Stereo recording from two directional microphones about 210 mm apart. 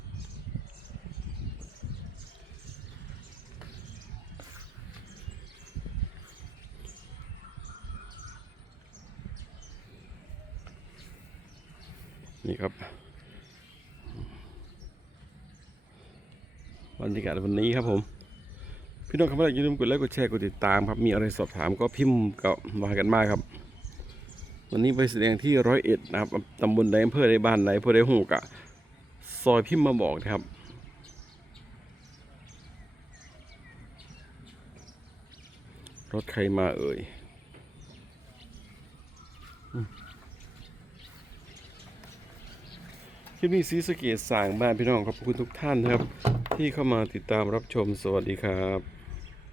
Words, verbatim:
นี่ครับบรรยากาศวันนี้ครับผมพี่น้องครับอย่าลืมกดไลค์กดแชร์กดติดตามครับมีอะไรสอบถามก็พิมพ์กับมากันมาครับวันนี้ไปแสดงที่ร้อยเอ็ดนะครับตำบลใดอำเภอใดบ้านใดอำเภอใดหูกะซอยพิมพ์มาบอกนะครับรถใครมาเอ่ยคลิปนี้ศรีสะเกษสร้างบ้านพี่น้องขอบคุณทุกท่านนะครับที่เข้ามาติดตามรับชมสวัสดีครับ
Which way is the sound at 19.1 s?
10° right (ahead or behind).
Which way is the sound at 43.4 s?
Centre (ahead or behind).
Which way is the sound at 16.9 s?
5° right (ahead or behind).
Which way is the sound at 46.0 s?
30° right (ahead or behind).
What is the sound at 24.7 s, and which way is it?
Speech, 20° right (ahead or behind).